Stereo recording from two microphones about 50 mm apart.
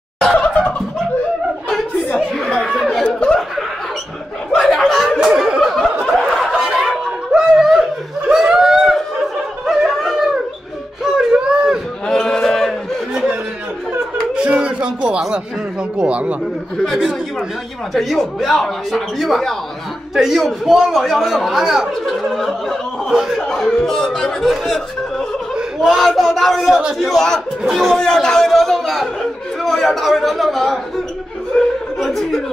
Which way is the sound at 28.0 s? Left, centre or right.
Centre.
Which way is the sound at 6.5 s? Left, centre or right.
Centre.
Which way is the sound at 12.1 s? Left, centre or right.
Centre.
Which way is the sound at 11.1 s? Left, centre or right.
Centre.